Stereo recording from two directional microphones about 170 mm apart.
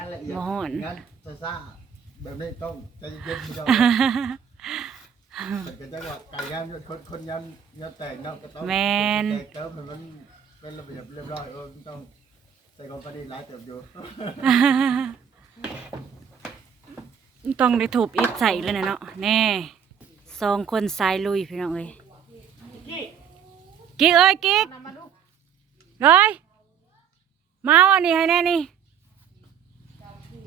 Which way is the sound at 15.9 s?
20° right (ahead or behind).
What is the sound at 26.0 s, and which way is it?
A woman's voice, 10° right (ahead or behind).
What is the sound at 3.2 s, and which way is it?
Speech, centre (ahead or behind).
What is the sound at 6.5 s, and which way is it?
Speech, 25° left (ahead or behind).